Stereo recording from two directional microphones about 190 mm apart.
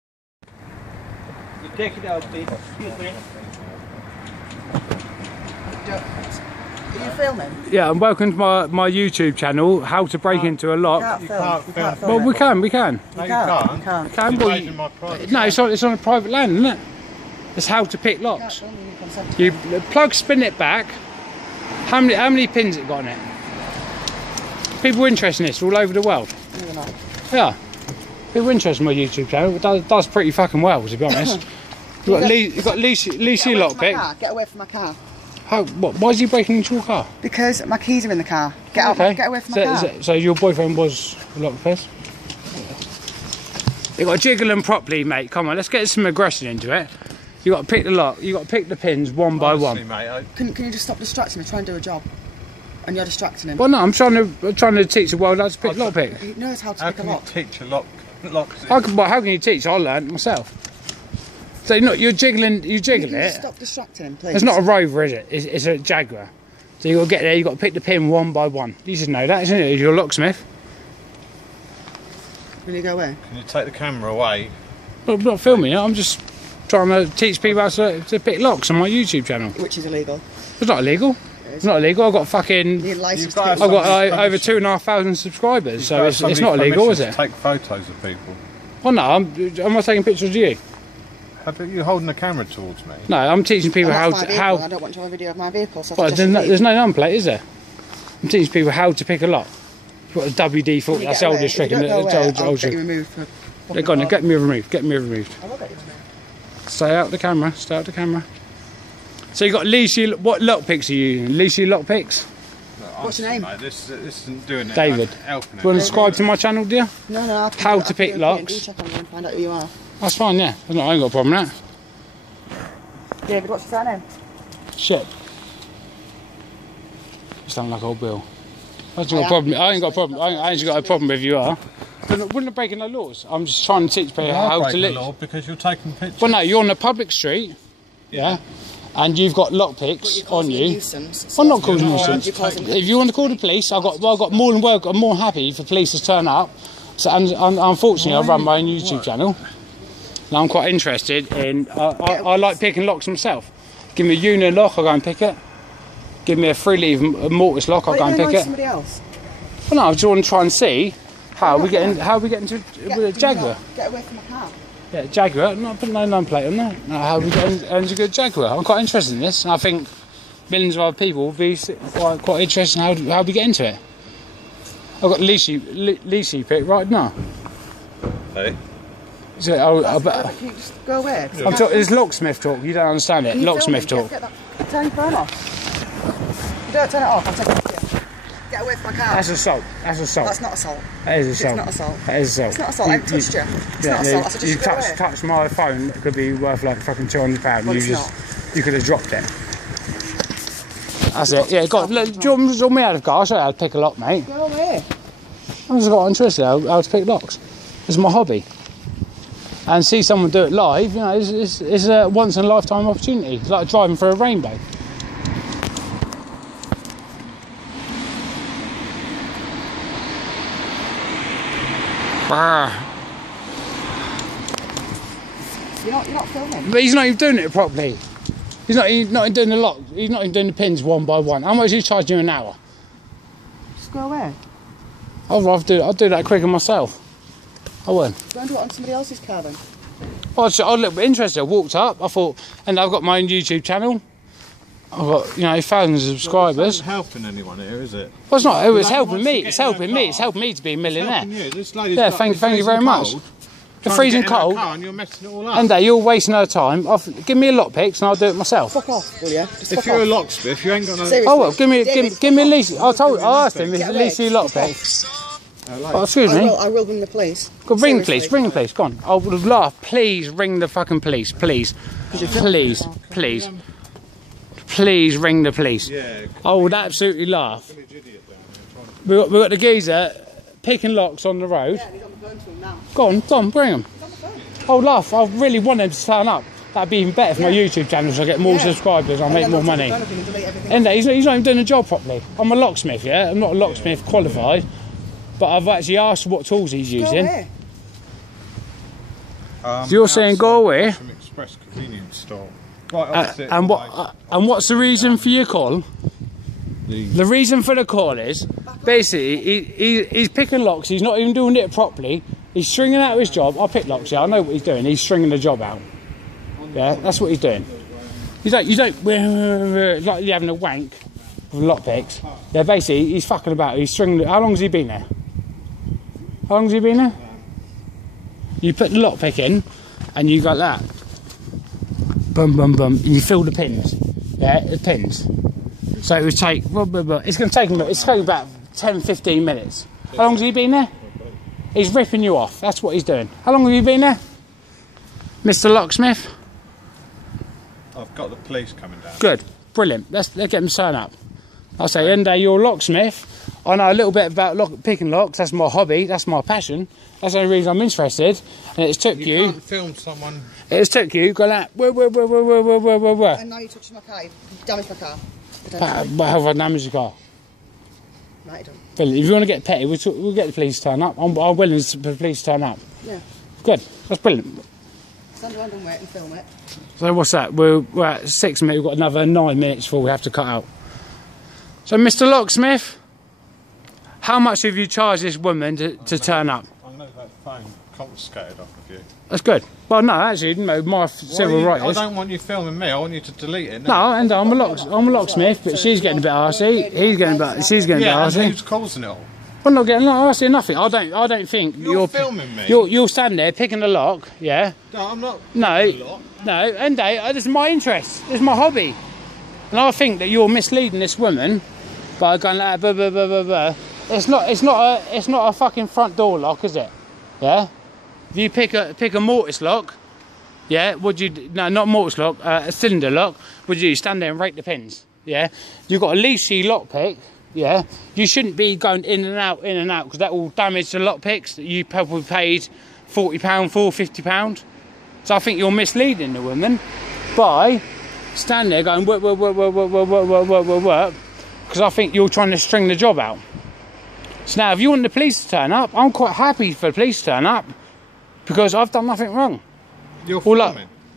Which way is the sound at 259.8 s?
5° right (ahead or behind).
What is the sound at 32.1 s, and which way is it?
Speech, 15° left (ahead or behind).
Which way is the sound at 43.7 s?
5° left (ahead or behind).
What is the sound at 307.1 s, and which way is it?
Speech, 40° left (ahead or behind).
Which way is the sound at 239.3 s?
45° right (ahead or behind).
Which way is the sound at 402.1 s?
25° right (ahead or behind).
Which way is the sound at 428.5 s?
20° left (ahead or behind).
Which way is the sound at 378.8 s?
30° left (ahead or behind).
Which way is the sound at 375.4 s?
50° left (ahead or behind).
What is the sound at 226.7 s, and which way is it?
A man's voice, centre (ahead or behind).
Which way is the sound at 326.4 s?
35° left (ahead or behind).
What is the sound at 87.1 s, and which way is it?
Speech, 15° left (ahead or behind).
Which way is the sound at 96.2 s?
15° right (ahead or behind).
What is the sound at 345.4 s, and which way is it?
Speech, 15° left (ahead or behind).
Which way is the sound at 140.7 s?
45° left (ahead or behind).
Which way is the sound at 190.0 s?
45° left (ahead or behind).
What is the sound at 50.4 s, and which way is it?
Speech, 50° right (ahead or behind).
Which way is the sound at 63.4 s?
45° right (ahead or behind).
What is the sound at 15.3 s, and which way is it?
Speech, 5° left (ahead or behind).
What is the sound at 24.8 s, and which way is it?
Speech, 5° left (ahead or behind).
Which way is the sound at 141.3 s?
30° left (ahead or behind).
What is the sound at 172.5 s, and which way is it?
Speech, 50° left (ahead or behind).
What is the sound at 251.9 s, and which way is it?
Speech, 5° left (ahead or behind).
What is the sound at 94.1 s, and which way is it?
Speech, 40° right (ahead or behind).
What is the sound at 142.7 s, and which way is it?
A man's voice, 25° left (ahead or behind).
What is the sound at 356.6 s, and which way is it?
Speech, 35° left (ahead or behind).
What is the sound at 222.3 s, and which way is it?
Speech, 5° left (ahead or behind).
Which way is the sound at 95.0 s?
35° right (ahead or behind).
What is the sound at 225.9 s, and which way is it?
Speech, 40° left (ahead or behind).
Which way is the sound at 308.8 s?
10° left (ahead or behind).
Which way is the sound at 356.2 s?
15° left (ahead or behind).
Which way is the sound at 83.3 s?
20° left (ahead or behind).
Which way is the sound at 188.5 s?
50° left (ahead or behind).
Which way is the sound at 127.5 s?
25° left (ahead or behind).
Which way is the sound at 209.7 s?
25° right (ahead or behind).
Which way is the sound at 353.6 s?
15° left (ahead or behind).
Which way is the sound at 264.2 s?
10° right (ahead or behind).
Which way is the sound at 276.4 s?
30° left (ahead or behind).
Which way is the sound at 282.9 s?
35° left (ahead or behind).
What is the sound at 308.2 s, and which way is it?
Speech, 25° left (ahead or behind).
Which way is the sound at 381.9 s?
5° left (ahead or behind).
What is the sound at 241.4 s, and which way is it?
Speech, 5° right (ahead or behind).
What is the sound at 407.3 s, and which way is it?
Speech, 10° left (ahead or behind).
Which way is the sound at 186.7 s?
35° left (ahead or behind).